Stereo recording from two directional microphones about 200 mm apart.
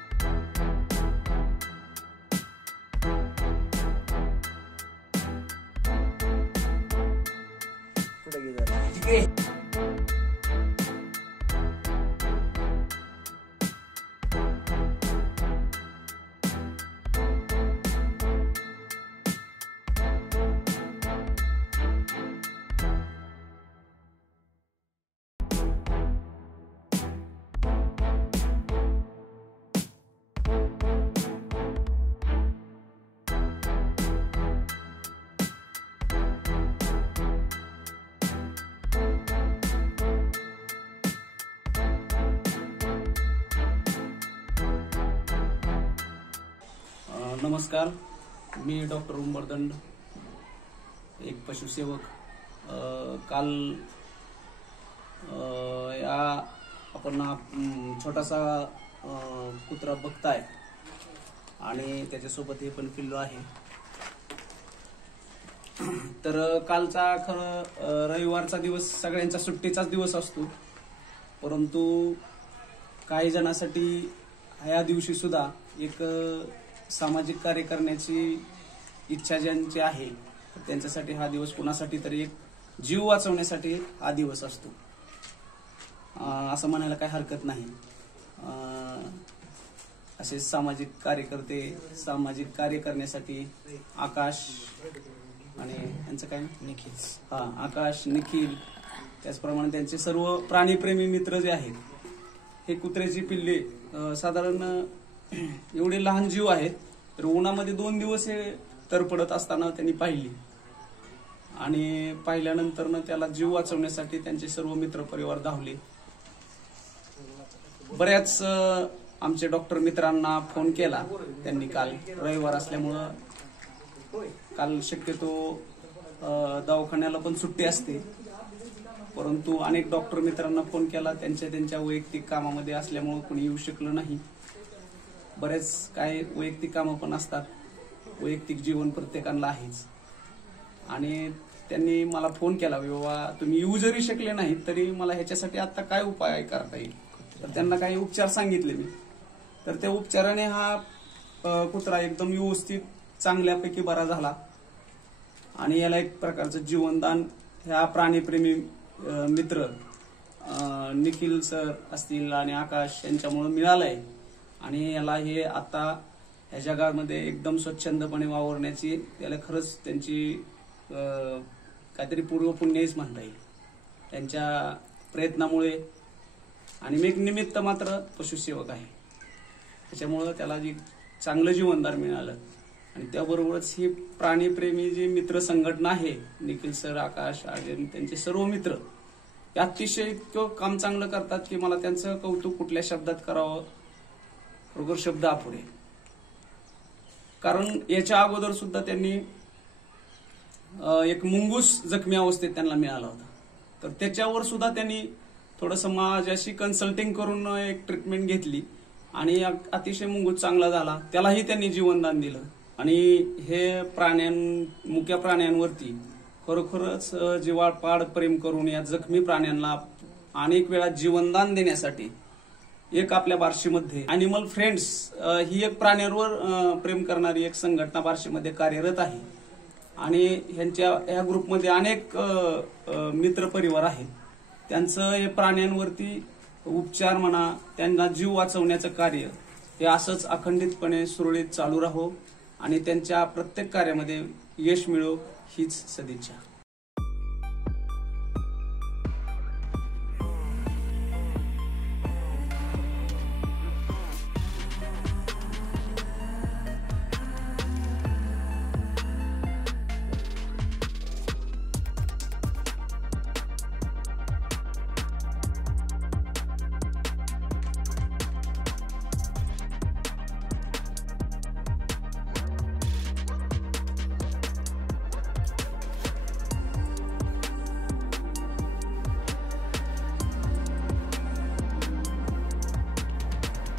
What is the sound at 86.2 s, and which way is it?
A man's voice, 10° left (ahead or behind).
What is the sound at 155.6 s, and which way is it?
A man's voice, 10° left (ahead or behind).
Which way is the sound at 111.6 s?
Centre (ahead or behind).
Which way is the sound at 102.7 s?
5° left (ahead or behind).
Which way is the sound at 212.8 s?
Centre (ahead or behind).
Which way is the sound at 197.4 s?
5° left (ahead or behind).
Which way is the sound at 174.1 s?
5° left (ahead or behind).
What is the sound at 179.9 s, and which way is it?
Speech, 5° left (ahead or behind).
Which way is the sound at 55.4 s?
5° left (ahead or behind).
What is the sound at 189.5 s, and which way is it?
A man's voice, centre (ahead or behind).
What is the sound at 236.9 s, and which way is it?
A man's voice, 10° left (ahead or behind).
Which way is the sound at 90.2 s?
15° left (ahead or behind).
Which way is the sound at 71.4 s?
10° left (ahead or behind).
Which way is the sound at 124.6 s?
10° left (ahead or behind).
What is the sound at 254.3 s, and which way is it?
Music, centre (ahead or behind).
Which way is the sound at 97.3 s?
10° left (ahead or behind).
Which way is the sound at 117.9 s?
5° left (ahead or behind).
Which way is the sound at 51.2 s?
5° left (ahead or behind).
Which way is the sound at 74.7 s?
10° left (ahead or behind).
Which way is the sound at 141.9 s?
5° left (ahead or behind).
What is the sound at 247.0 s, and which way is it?
Music, centre (ahead or behind).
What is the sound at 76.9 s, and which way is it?
A man's voice, 15° left (ahead or behind).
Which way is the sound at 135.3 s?
10° left (ahead or behind).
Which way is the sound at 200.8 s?
Centre (ahead or behind).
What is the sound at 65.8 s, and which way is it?
Mantra, 5° left (ahead or behind).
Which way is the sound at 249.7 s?
Centre (ahead or behind).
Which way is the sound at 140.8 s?
5° left (ahead or behind).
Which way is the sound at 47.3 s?
10° left (ahead or behind).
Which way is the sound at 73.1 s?
15° left (ahead or behind).